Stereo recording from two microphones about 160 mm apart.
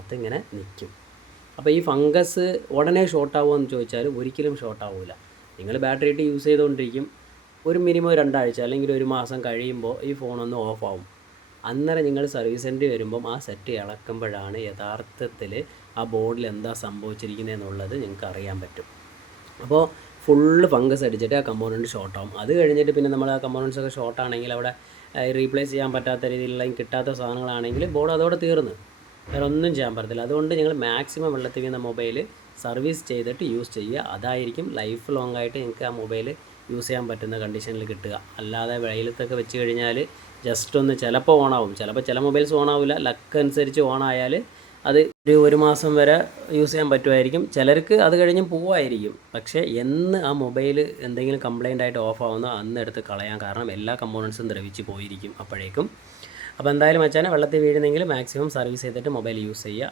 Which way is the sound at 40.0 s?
35° right (ahead or behind).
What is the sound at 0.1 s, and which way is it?
Speech, 40° right (ahead or behind).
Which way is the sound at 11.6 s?
40° right (ahead or behind).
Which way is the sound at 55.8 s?
25° right (ahead or behind).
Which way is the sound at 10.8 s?
50° right (ahead or behind).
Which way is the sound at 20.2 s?
45° right (ahead or behind).